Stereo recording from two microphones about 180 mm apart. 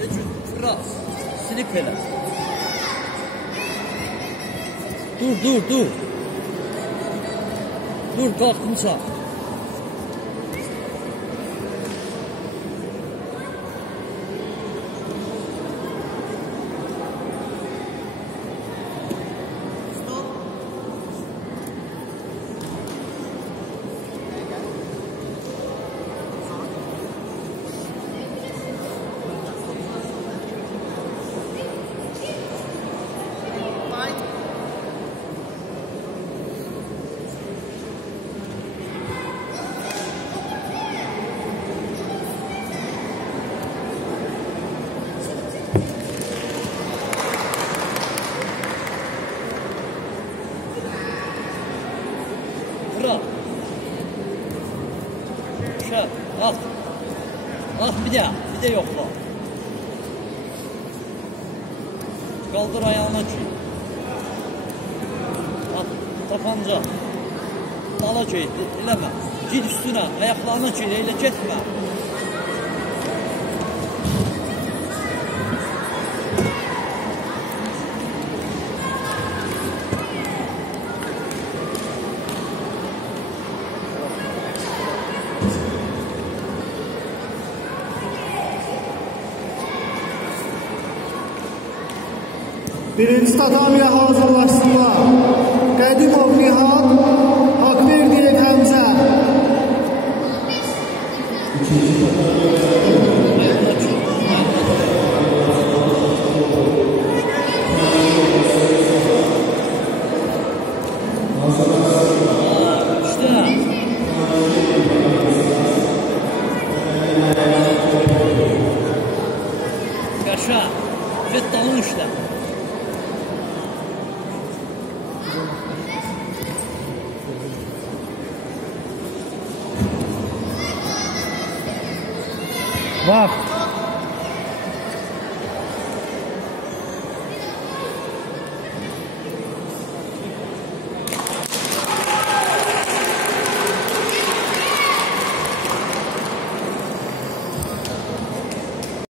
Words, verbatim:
Kras. Slip hele. Dur dur dur. Dur kalktım sağ. Şöyle, al. Al bir de, bir de yokla. Kaldır ayağına çöy. Al, tapanca. Dala çöy, eleme. Gid üstüne, ayaklarına çöy, elə getmə. Birinci tatamiyə hazırlaşsınlar. Qədimov Nihat, Haqverdiyev Həmzə. Yaşa, get dalın işlə. Bak.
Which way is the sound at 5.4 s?
45° left (ahead or behind).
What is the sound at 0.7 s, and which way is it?
Speech, 65° left (ahead or behind).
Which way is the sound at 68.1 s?
40° left (ahead or behind).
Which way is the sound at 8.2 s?
50° left (ahead or behind).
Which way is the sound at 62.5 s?
40° left (ahead or behind).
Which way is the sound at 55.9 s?
45° left (ahead or behind).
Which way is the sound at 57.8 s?
40° left (ahead or behind).